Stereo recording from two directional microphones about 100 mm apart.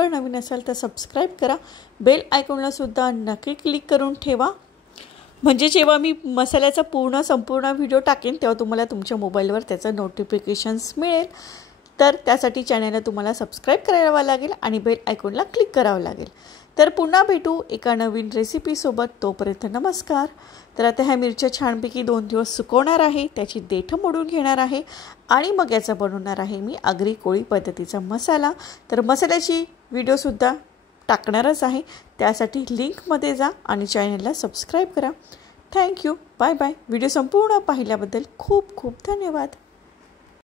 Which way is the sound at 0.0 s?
45° left (ahead or behind).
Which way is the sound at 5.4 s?
60° left (ahead or behind).